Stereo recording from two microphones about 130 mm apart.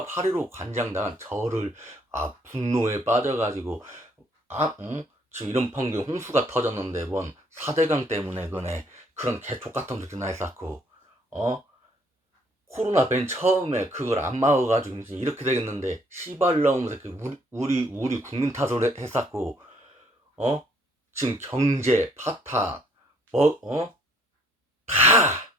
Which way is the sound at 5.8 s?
20° right (ahead or behind).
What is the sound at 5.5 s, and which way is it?
Speech, 65° right (ahead or behind).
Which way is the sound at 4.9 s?
60° right (ahead or behind).